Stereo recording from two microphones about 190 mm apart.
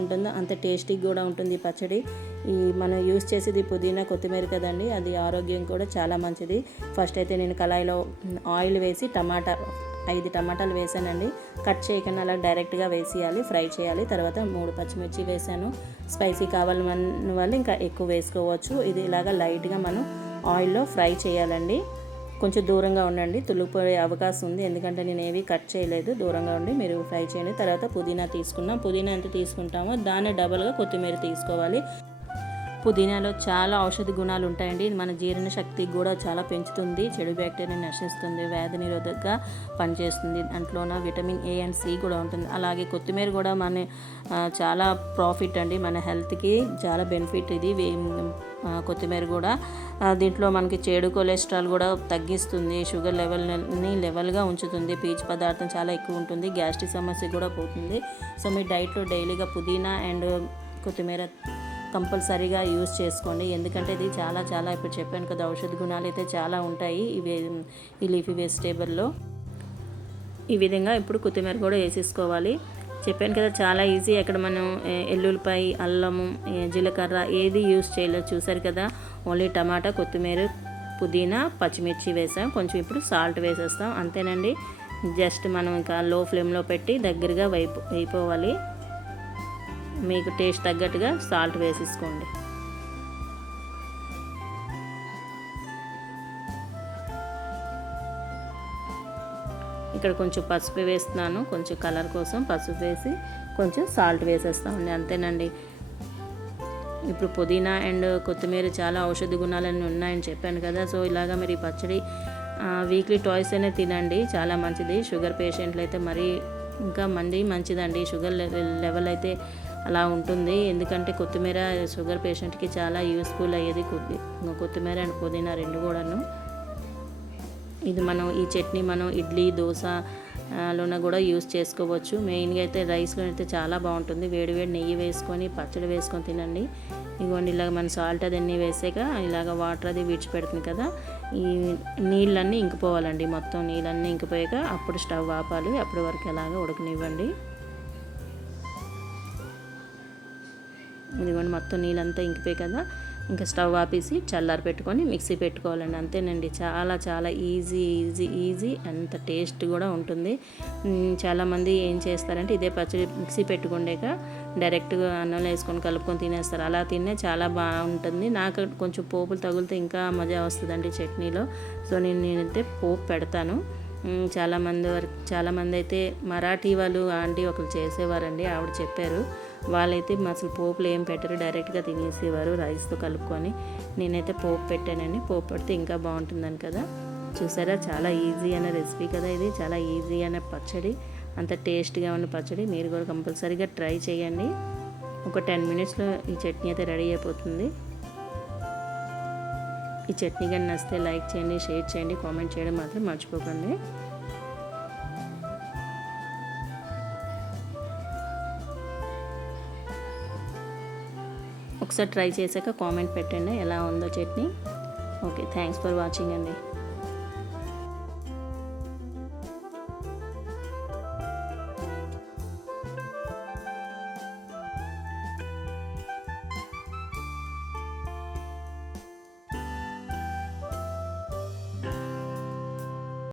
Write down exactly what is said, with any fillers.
ఉంటుందో అంత టేస్టీగా కూడా ఉంటుంది ఈ పచ్చడి. ఈ మనం యూస్ చేసేది పుదీనా కొత్తిమీర కదండి, అది ఆరోగ్యం కూడా చాలా మంచిది. ఫస్ట్ అయితే నేను కళాయిలో ఆయిల్ వేసి టమాటా ఐదు టమాటాలు వేసానండి. కట్ చేయకుండా అలా డైరెక్ట్గా వేసేయాలి, ఫ్రై చేయాలి. తర్వాత మూడు పచ్చిమిర్చి వేసాను. స్పైసీ కావాలన్న వాళ్ళు ఇంకా ఎక్కువ వేసుకోవచ్చు. ఇది ఇలాగా లైట్గా మనం ఆయిల్లో ఫ్రై చేయాలండి. కొంచెం దూరంగా ఉండండి, తులిపోయే అవకాశం ఉంది, ఎందుకంటే నేను ఏవి కట్ చేయలేదు. దూరంగా ఉండి మీరు ఫ్రై చేయండి. తర్వాత పుదీనా తీసుకున్నాం. పుదీనా ఎంత తీసుకుంటామో దాన్ని డబల్గా కొత్తిమీర తీసుకోవాలి. పుదీనాలో చాలా ఔషధ గుణాలు ఉంటాయండి. ఇది మన జీర్ణ శక్తికి కూడా చాలా పెంచుతుంది, చెడు బ్యాక్టీరియాని నశిస్తుంది, వ్యాధి నిరోధకంగా పనిచేస్తుంది. దాంట్లోన విటమిన్ ఏ అండ్ సి కూడా ఉంటుంది. అలాగే కొత్తిమీర కూడా మన చాలా ప్రాఫిట్ అండి, మన హెల్త్కి చాలా బెనిఫిట్ ఇది కొత్తిమీర కూడా. దీంట్లో మనకి చెడు కొలెస్ట్రాల్ కూడా తగ్గిస్తుంది, షుగర్ లెవెల్ని లెవెల్గా ఉంచుతుంది, పీచు పదార్థం చాలా ఎక్కువ ఉంటుంది, గ్యాస్ట్రిక్ సమస్య కూడా పోతుంది. సో మీ డైట్లో డైలీగా పుదీనా అండ్ కొత్తిమీర కంపల్సరీగా యూజ్ చేసుకోండి, ఎందుకంటే ఇది చాలా చాలా ఇప్పుడు చెప్పాను కదా ఔషధ గుణాలు అయితే చాలా ఉంటాయి ఇవి ఈ లీఫీ వెజిటేబుల్లో. ఈ విధంగా ఇప్పుడు కొత్తిమీర కూడా వేసేసుకోవాలి. చెప్పాను కదా చాలా ఈజీ. అక్కడ మనం ఎల్లుల్లిపాయ, అల్లము, జీలకర్ర ఏది యూజ్ చేయలేదు, చూసారు కదా. ఓన్లీ టమాటా, కొత్తిమీర, పుదీనా, పచ్చిమిర్చి వేసాం. కొంచెం ఇప్పుడు సాల్ట్ వేసేస్తాం, అంతేనండి. జస్ట్ మనం ఇంకా లో ఫ్లేమ్లో పెట్టి దగ్గరగా వైపు అయిపోవాలి. మీకు టేస్ట్ తగ్గట్టుగా సాల్ట్ వేసేసుకోండి. ఇక్కడ కొంచెం పసుపు వేస్తున్నాను, కొంచెం కలర్ కోసం పసుపు వేసి కొంచెం సాల్ట్ వేసేస్తామండి, అంతేనండి. ఇప్పుడు పుదీనా అండ్ కొత్తిమీర చాలా ఔషధ గుణాలన్నీ ఉన్నాయని చెప్పాను కదా. సో ఇలాగా మీరు ఈ పచ్చడి వీక్లీ ట్వైస్ అయినా తినండి, చాలా మంచిది. షుగర్ పేషెంట్లు అయితే మరీ ఇంకా మంది మంచిదండి. షుగర్ లెవెల్ అయితే అలా ఉంటుంది, ఎందుకంటే కొత్తిమీర షుగర్ పేషెంట్కి చాలా యూస్ఫుల్ అయ్యేది. కొద్ది కొత్తిమీర అండ్ పుదీనా రెండు కూడాను. ఇది మనం ఈ చట్నీ మనం ఇడ్లీ, దోశలోన కూడా యూస్ చేసుకోవచ్చు. మెయిన్గా అయితే రైస్లో అయితే చాలా బాగుంటుంది. వేడి వేడి నెయ్యి వేసుకొని పచ్చడి వేసుకొని తినండి. ఇదిగోండి ఇలాగ మన సాల్ట్ అది అన్నీ వేసాక ఇలాగ వాటర్ అది విడిచిపెడుతుంది కదా, ఈ నీళ్ళన్నీ ఇంకిపోవాలండి. మొత్తం నీళ్ళన్నీ ఇంకిపోయాక అప్పుడు స్టవ్ ఆపాలి, అప్పటి వరకు అలాగ ఉడకనివ్వండి. ఇదిగోండి మొత్తం నీళ్ళంతా ఇంకిపోయి కదా, ఇంకా స్టవ్ ఆపేసి చల్లారి పెట్టుకొని మిక్సీ పెట్టుకోవాలండి, అంతేనండి. చాలా చాలా ఈజీ ఈజీ ఈజీ అంత టేస్ట్ కూడా ఉంటుంది. చాలామంది ఏం చేస్తారంటే ఇదే పచ్చడి మిక్సీ పెట్టుకుండాక డైరెక్ట్గా అన్నంలో వేసుకొని కలుపుకొని తినేస్తారు. అలా తినే చాలా బాగుంటుంది. నాకు కొంచెం పోపులు తగిలితే ఇంకా మజా వస్తుందండి చట్నీలో. సో నేను నేనైతే పోపు పెడతాను. చాలామంది వరకు చాలామంది అయితే మరాఠీ వాళ్ళు ఆంటీ ఒకరు చేసేవారండి, ఆవిడ చెప్పారు. వాళ్ళైతే అసలు పోపులు ఏం పెట్టరు, డైరెక్ట్గా తినేసేవారు రైస్తో కలుపుకొని. నేనైతే పోపు పెట్టానండి, పోపు పెడితే ఇంకా బాగుంటుందని కదా. చూసారా చాలా ఈజీ అనే రెసిపీ కదా ఇది, చాలా ఈజీ అనే పచ్చడి, అంత టేస్ట్గా ఉన్న పచ్చడి. మీరు కూడా కంపల్సరీగా ట్రై చేయండి. ఒక టెన్ మినిట్స్లో ఈ చట్నీ అయితే రెడీ అయిపోతుంది. ఈ చట్నీ కానీ నచ్చితే లైక్ చేయండి, షేర్ చేయండి, కామెంట్ చేయడం మాత్రం మర్చిపోకండి. ఒకసారి ట్రై చేశాక కామెంట్ పెట్టండి ఎలా ఉందో chutney. Okay, thanks for watching అండి.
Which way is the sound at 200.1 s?
5° right (ahead or behind).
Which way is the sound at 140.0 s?
Centre (ahead or behind).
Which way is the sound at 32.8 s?
5° left (ahead or behind).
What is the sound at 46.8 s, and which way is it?
A woman's voice, 15° left (ahead or behind).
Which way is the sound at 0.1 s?
20° left (ahead or behind).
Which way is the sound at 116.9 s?
Centre (ahead or behind).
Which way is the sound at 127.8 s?
Centre (ahead or behind).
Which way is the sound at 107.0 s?
Centre (ahead or behind).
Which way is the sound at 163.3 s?
Centre (ahead or behind).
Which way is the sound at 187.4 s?
5° right (ahead or behind).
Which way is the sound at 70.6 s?
5° right (ahead or behind).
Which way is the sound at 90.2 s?
5° right (ahead or behind).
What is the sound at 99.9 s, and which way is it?
Speech, 5° right (ahead or behind).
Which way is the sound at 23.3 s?
15° left (ahead or behind).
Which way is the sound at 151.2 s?
Centre (ahead or behind).